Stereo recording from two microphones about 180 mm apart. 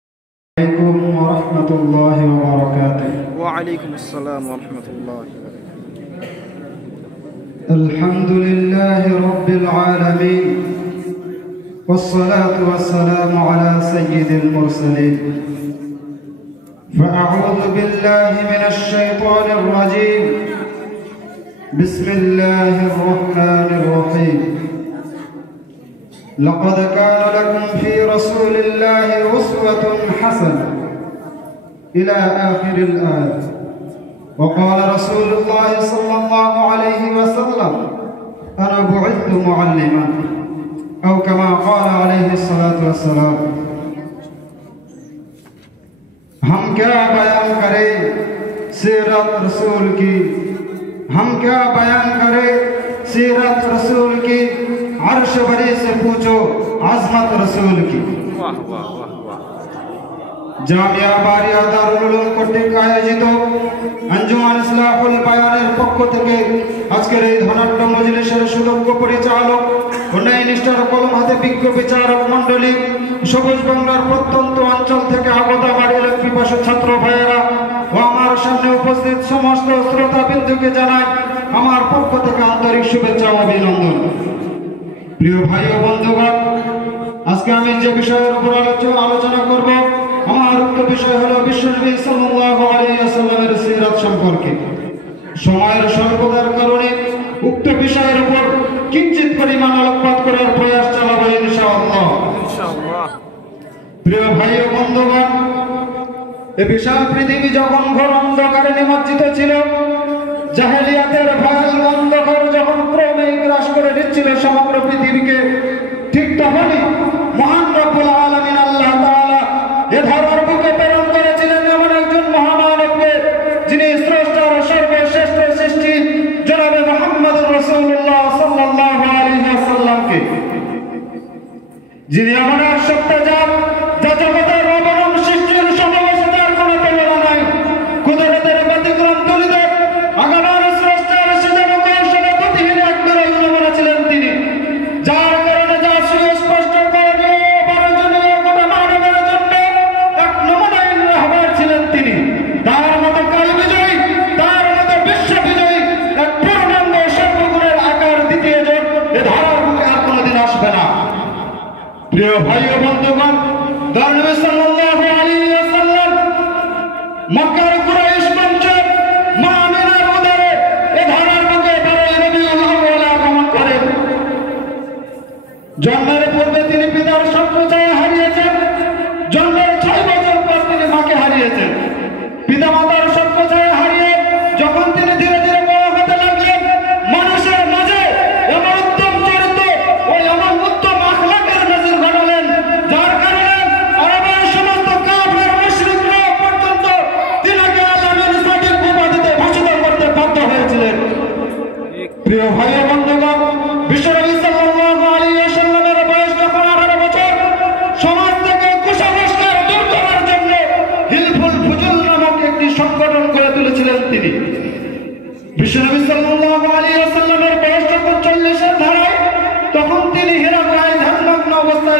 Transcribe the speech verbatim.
Assalamualaikum warahmatullahi wabarakatuh. Waalaikumsalam warahmatullahi wabarakatuh. Alhamdulillahi rabbil alamin. Wassalatu wassalamu ala sayyidil mursalin. Fa'a'udhu billahi minasy syaithanir rajim. Bismillahirrahmanirrahim. Laqad kana lakum fi rasulillahi uswatun hasanah ila akhiril ayat. Wa qala Rasulullah sallallahu alaihi wasallam, ana bu'ithtu mu'alliman, atau kama qala alaihi salatu wassalam. हम क्या बयान करें सीरत रसूल की, हम क्या बयान करें सीरत रसूल की, अर्श बरी से पूछो आज़मत रसूल की। वाह वाह वाह वाह। जामिया बारिया दारुल उलूम কর্তৃক আয়োজিত আঞ্জুমান ইসলাহুল বায়ানের পক্ষ থেকে আজকের এই ধনাঢ্য মজলিসের সুযোগ্য পরিচালক ও ন্যায়নিষ্ঠার কলম হাতে বিজ্ঞ বিচারক মণ্ডলী, সবুজ বাংলার প্রত্যন্ত অঞ্চল থেকে আগত আমার এলাকা পিপাসু ছাত্র ভাইয়েরা ও আমার সামনে উপস্থিত সমস্ত শ্রোতা বিন্দুকে জানাই আমার পক্ষ থেকে আন্তরিক শুভেচ্ছা ও অভিনন্দন। প্রিয় ভাই ও বন্ধুগণ, আজকে আমি যে বিষয়ের উপর আলোচনা করব, আমার উক্ত বিষয় হলো বিশ্বনবী সাল্লাল্লাহু আলাইহি ওয়াসাল্লামের সিরাত সম্পর্কে। সময়ের স্বল্পতার কারণে উক্ত বিষয়ের উপর কিঞ্চিত পরিমাণ আলোকপাত করার প্রয়াস চালাবো ইনশাআল্লাহ। ইনশাআল্লাহ। প্রিয় ভাই ও বন্ধুগণ, এই বিশাল পৃথিবী যখন ঘোর অন্ধকারে নিমজ্জিত ছিল, জাহেলিয়াতের ভয়াল অন্ধকার যখন ক্রমে গ্রাস করে নিচ্ছিল সমগ্র পৃথিবীকে, ঠিক তখনই মহান রব্বুল আলামিন আল্লাহ তাআলা এ ধরার বুকে প্রেরণ করেছিলেন এমন একজন মহামানবকে, যিনি স্রষ্টার সর্বশ্রেষ্ঠ সৃষ্টি জনাবে মুহাম্মদুর রাসূলুল্লাহ সাল্লাল্লাহু আলাইহি ওয়াসাল্লামকে, যিনি এমন এক সত্যজাত যা জগতের অবরম সৃষ্টির সমাবেশে তার কোনো তুলনা নাই, কুদরতের ব্যতিক্রম তুলিত আগামার স্রষ্টার সিজদা কৌশলে দুতিহীন একবার নমুনা ছিলেন তিনি, যার কারণে যা সুস্পষ্ট করণীয় প্রয়োজনীয় গোটা মানবের জন্য এক নমুনায় রাহবার ছিলেন তিনি। তার মতো কাল বিজয়ী, তার মতো বিশ্ব বিজয়ী এক পূর্ণাঙ্গ সর্বগুণের আকার দ্বিতীয় জন এ ধারার বুকে আর কোনোদিন আসবে না। প্রিয় ভাই ও বন্ধুগণ, নবী সাল্লাল্লাহু আলাইহি ওয়াসাল্লাম মক্কার কুরাইশ বংশ মা আমিনার উদরে এ ধারার বুকে বারোই রবিউল আউয়াল আগমন করেন। জন্মের পূর্বে তিনি পিতার সম্প্রদায় হারিয়েছেন, জন্মের ছয় বছর পর তিনি মাকে হারিয়েছেন। পিতা মাতার সম্প্রদায় হারিয়ে যখন তিনি ধীরে ধীরে বড় হতে লাগলেন, মানুষের মাঝে এমন উত্তম চরিত্র ও এমন উত্তম আখলাকের নজির ঘটালেন, যার কারণে আরবের সমস্ত কাফের মুশরিকরা পর্যন্ত তিনাকে আল্লাহর সাদিক উপাধিতে ভূষিত করতে বাধ্য হয়েছিলেন। প্রিয় ভাই ও বন্ধুগণ, বিশ্বনবী সাল্লাল্লাহু আলাইহি ওয়াসাল্লামের বয়স যখন আঠারো বছর, সমাজ থেকে কুসংস্কার দূর করার জন্য হিলফুল ফুজুল নামক একটি সংগঠন গড়ে তুলেছিলেন তিনি। বিশ্বনবী সাল্লাল্লাহু আলাইহি ওয়াসাল্লামের বয়স যখন চল্লিশের ধারায়, তখন তিনি হিরা গুহায় ধ্যানমগ্ন অবস্থায়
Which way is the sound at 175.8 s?
55° left (ahead or behind).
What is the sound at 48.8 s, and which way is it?
A man's voice, 50° left (ahead or behind).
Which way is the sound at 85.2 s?
45° left (ahead or behind).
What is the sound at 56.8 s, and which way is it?
A man's voice, 45° left (ahead or behind).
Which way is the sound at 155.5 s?
40° left (ahead or behind).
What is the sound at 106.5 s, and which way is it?
A man's voice, 55° left (ahead or behind).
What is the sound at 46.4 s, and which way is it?
A man's voice, 45° left (ahead or behind).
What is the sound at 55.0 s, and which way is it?
A man's voice, 45° left (ahead or behind).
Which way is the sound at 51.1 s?
45° left (ahead or behind).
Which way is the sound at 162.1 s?
50° left (ahead or behind).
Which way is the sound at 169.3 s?
55° left (ahead or behind).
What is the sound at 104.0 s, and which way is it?
A man's voice, 45° left (ahead or behind).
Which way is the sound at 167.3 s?
50° left (ahead or behind).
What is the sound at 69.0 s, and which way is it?
A man's voice, 45° left (ahead or behind).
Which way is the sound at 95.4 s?
45° left (ahead or behind).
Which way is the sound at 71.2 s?
45° left (ahead or behind).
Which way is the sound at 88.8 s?
45° left (ahead or behind).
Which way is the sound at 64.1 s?
45° left (ahead or behind).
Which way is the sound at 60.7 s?
50° left (ahead or behind).